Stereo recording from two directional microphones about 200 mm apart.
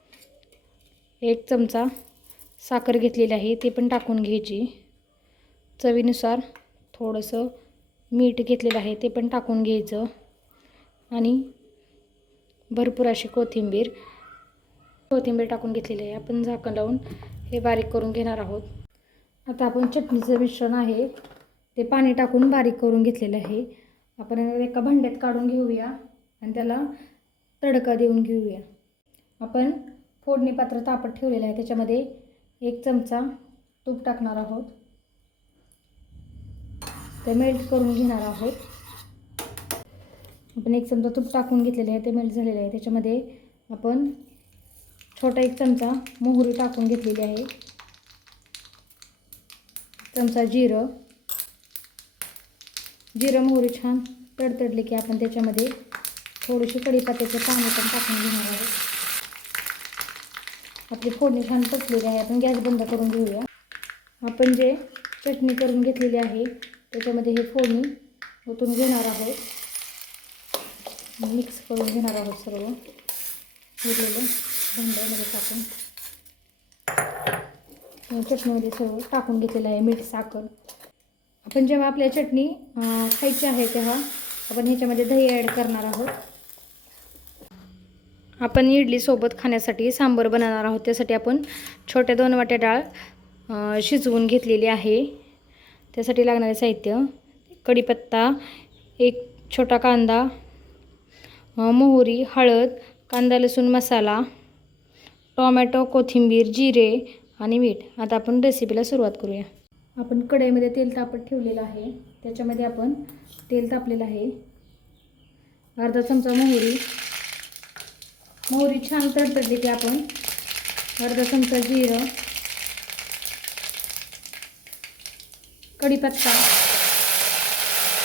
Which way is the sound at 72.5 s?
35° left (ahead or behind).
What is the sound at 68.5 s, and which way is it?
Speech, 40° left (ahead or behind).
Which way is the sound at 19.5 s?
40° left (ahead or behind).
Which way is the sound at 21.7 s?
50° left (ahead or behind).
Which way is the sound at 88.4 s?
5° right (ahead or behind).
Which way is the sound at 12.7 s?
Centre (ahead or behind).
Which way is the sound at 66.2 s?
15° left (ahead or behind).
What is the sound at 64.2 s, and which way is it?
Speech, 15° left (ahead or behind).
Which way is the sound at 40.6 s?
50° left (ahead or behind).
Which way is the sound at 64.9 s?
15° left (ahead or behind).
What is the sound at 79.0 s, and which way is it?
Speech, 40° left (ahead or behind).